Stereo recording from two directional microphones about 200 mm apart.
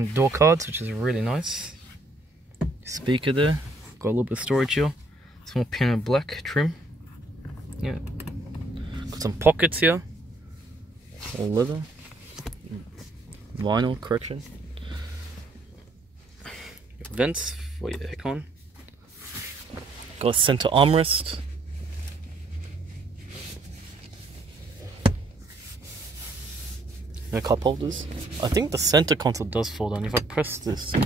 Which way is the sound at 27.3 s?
20° right (ahead or behind).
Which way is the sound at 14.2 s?
25° right (ahead or behind).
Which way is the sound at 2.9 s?
15° right (ahead or behind).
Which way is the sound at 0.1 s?
15° right (ahead or behind).